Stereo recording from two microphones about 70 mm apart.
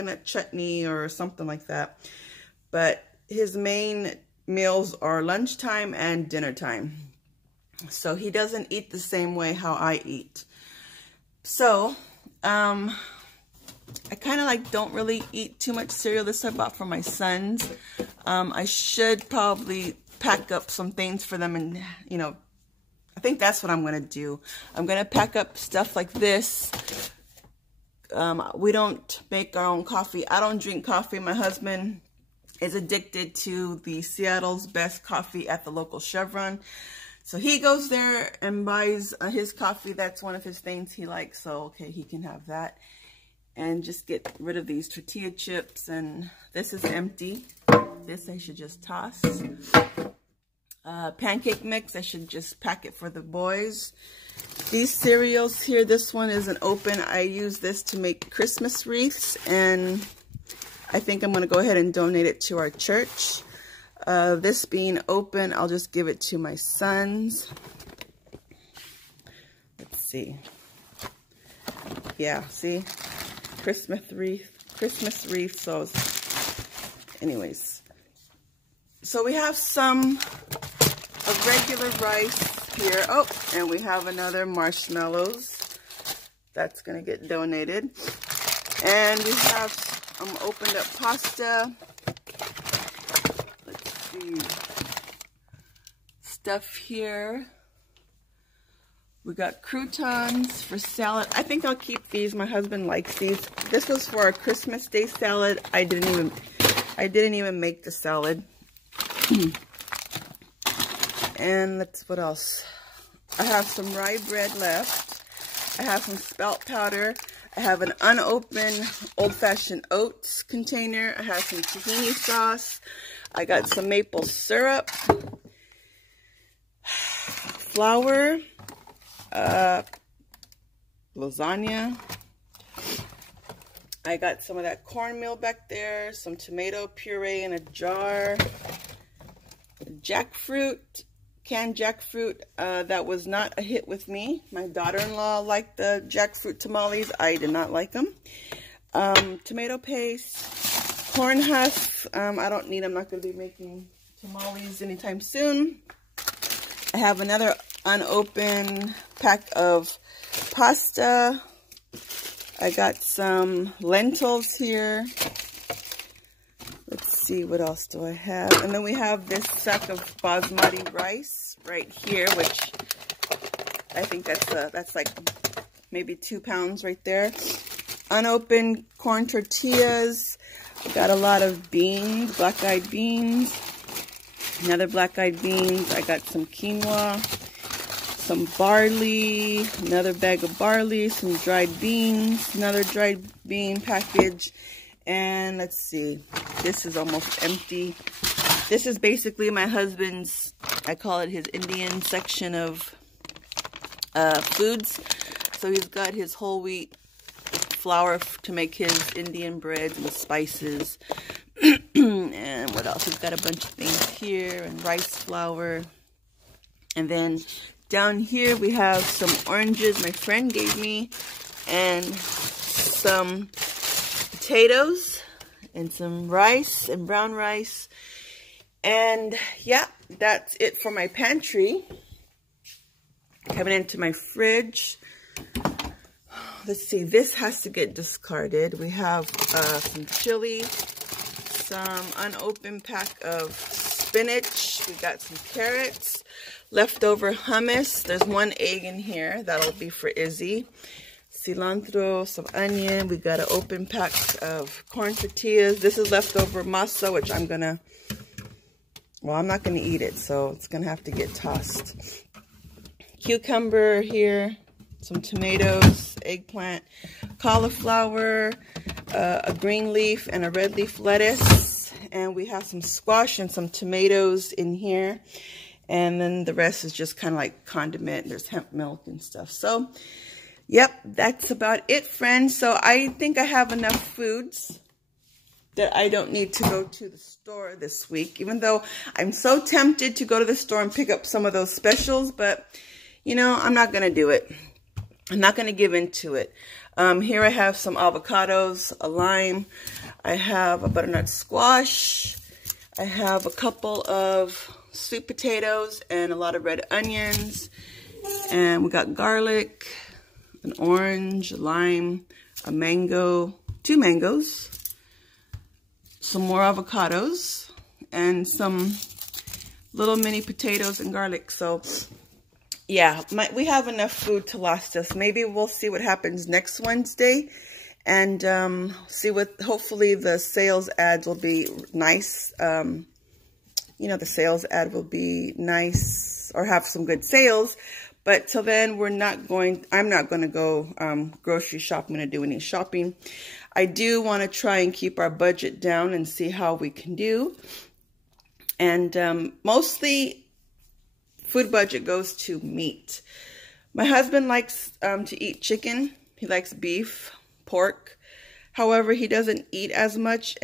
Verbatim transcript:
coconut chutney or something like that. But his main meals are lunchtime and dinner time. So he doesn't eat the same way how I eat. So, um, I kind of like don't really eat too much cereal. This I bought for my sons. Um, I should probably pack up some things for them, and, you know, I think that's what I'm going to do. I'm going to pack up stuff like this. Um, we don't make our own coffee. I don't drink coffee. My husband is addicted to the Seattle's Best Coffee at the local Chevron. So he goes there and buys uh, his coffee. That's one of his things he likes. So, okay, he can have that. And just get rid of these tortilla chips. And this is empty. This I should just toss. Uh, pancake mix, I should just pack it for the boys. These cereals here, this one isn't open. I use this to make Christmas wreaths, and I think I'm going to go ahead and donate it to our church. Uh, this being open, I'll just give it to my sons. Let's see. Yeah, see? Christmas wreath, Christmas wreath. So, anyways. So we have some of regular rice here. Oh, and we have another marshmallows. That's going to get donated. And we have um, opened up pasta. Let's see. Stuff here. We got croutons for salad. I think I'll keep these. My husband likes these. This was for a Christmas Day salad. I didn't even, I didn't even make the salad. And let's, what else? I have some rye bread left. I have some spelt powder. I have an unopened old-fashioned oats container. I have some tahini sauce. I got some maple syrup. Flour. Uh, lasagna. I got some of that cornmeal back there. Some tomato puree in a jar. Jackfruit. Canned jackfruit, uh, that was not a hit with me. My daughter-in-law liked the jackfruit tamales. I did not like them. Um, tomato paste, corn husk. Um, I don't need, I'm not going to be making tamales anytime soon. I have another unopened pack of pasta. I got some lentils here. Let's see, what else do I have? And then we have this sack of basmati rice right here, which I think that's uh, that's like maybe two pounds right there. Unopened corn tortillas. I got a lot of beans, black-eyed beans. Another black-eyed beans. I got some quinoa, some barley, another bag of barley, some dried beans, another dried bean package. And let's see, this is almost empty. This is basically my husband's, I call it his Indian section of uh, foods. So he's got his whole wheat flour to make his Indian breads and spices. And what else? He's got a bunch of things here, and rice flour. And then down here we have some oranges my friend gave me, and some potatoes, and some rice, and brown rice. And yeah, that's it for my pantry. Coming into my fridge. Let's see, this has to get discarded. We have uh, some chili, some unopened pack of spinach. We got some carrots, leftover hummus. There's one egg in here. That'll be for Izzy. Cilantro, some onion. We got an open pack of corn tortillas. This is leftover masa, which I'm going to, well, I'm not going to eat it, so it's going to have to get tossed. Cucumber here. Some tomatoes, eggplant, cauliflower, uh, a green leaf, and a red leaf lettuce. And we have some squash and some tomatoes in here. And then the rest is just kind of like condiment. There's hemp milk and stuff. So, yep, that's about it, friends. So I think I have enough foods that I don't need to go to the store this week. Even though I'm so tempted to go to the store and pick up some of those specials. But, you know, I'm not going to do it. I'm not going to give into it. Um, here I have some avocados, a lime. I have a butternut squash. I have a couple of sweet potatoes and a lot of red onions. And we got garlic, an orange, a lime, a mango, two mangoes, some more avocados, and some little mini potatoes and garlic. So yeah, my, we have enough food to last us. Maybe we'll see what happens next Wednesday, and um, see what, hopefully the sales ads will be nice. Um, you know, the sales ad will be nice or have some good sales. But till then, we're not going, I'm not going to go um, grocery shopping. I'm going to do any shopping. I do want to try and keep our budget down and see how we can do. And um, mostly food budget goes to meat. My husband likes um, to eat chicken. He likes beef, pork. However, he doesn't eat as much.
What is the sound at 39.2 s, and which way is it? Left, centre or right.
Speech, left.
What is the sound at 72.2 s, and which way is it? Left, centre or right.
Speech, left.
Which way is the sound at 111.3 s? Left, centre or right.
Left.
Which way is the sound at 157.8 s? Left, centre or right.
Left.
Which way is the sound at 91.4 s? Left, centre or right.
Left.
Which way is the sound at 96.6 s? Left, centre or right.
Centre.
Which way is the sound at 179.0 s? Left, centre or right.
Left.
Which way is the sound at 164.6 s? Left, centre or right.
Left.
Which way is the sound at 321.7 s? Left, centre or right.
Left.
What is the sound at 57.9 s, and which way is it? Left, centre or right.
Speech, left.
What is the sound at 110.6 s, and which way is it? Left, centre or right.
Typewriter, left.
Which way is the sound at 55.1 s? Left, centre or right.
Left.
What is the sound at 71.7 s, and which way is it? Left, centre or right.
Bird, left.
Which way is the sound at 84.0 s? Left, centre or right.
Left.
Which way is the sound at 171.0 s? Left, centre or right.
Left.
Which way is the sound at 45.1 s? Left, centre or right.
Left.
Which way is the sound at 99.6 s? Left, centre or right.
Centre.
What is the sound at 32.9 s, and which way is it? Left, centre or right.
Speech, left.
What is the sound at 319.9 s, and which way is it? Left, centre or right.
Speech, centre.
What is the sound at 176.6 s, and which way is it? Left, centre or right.
Speech, left.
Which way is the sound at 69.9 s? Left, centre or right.
Left.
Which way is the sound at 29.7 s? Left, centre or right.
Left.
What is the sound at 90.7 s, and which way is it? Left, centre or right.
Speech, left.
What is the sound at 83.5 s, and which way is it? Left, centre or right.
Speech, left.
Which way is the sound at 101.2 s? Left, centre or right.
Left.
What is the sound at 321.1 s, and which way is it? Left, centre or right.
Speech, left.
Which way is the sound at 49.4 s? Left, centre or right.
Centre.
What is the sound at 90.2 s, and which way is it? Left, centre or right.
Speech, centre.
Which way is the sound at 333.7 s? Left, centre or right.
Left.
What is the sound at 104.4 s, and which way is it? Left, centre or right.
Speech, left.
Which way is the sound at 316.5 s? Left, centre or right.
Centre.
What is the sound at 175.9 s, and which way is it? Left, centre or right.
Speech, left.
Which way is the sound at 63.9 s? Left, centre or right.
Left.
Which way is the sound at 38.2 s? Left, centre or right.
Left.